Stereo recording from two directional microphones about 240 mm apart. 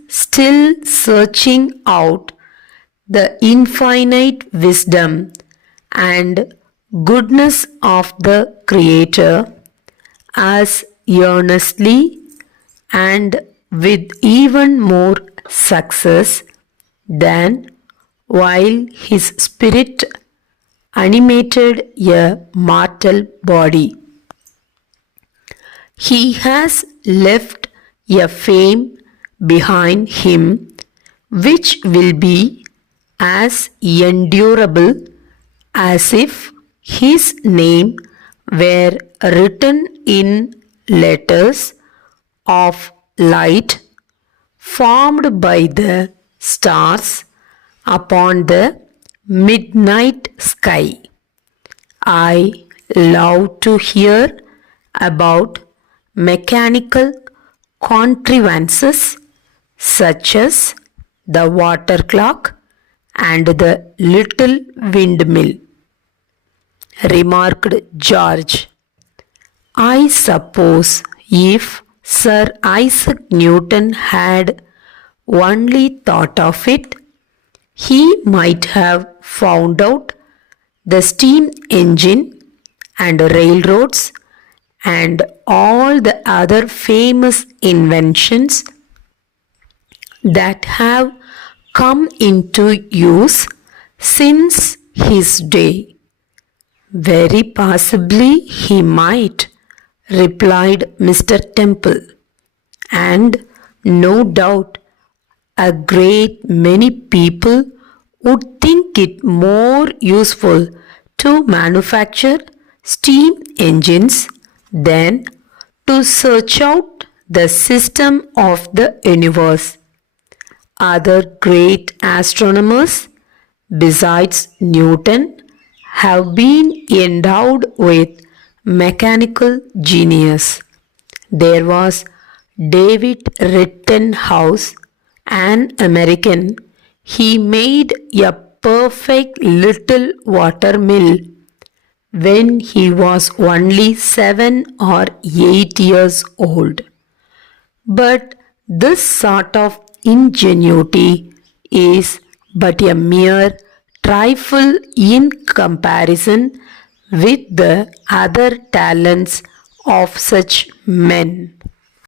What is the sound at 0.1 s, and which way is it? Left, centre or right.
Speech, left.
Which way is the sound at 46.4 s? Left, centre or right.
Left.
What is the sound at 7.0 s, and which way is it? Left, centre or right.
Speech, left.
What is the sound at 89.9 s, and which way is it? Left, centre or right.
Speech, left.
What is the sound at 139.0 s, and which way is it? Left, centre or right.
A woman's voice, left.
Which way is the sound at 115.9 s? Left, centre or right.
Left.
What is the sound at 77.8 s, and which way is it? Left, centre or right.
Speech, left.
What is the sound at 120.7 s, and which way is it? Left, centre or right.
A woman's voice, left.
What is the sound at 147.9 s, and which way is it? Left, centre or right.
A woman's voice, left.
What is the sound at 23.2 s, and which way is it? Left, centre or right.
Speech, left.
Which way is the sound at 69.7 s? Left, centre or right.
Left.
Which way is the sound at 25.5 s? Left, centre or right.
Left.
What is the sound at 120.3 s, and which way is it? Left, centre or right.
Clicking, left.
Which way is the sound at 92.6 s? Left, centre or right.
Left.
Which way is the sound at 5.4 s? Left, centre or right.
Left.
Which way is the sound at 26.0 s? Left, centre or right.
Left.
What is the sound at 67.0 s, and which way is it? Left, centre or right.
A woman's voice, left.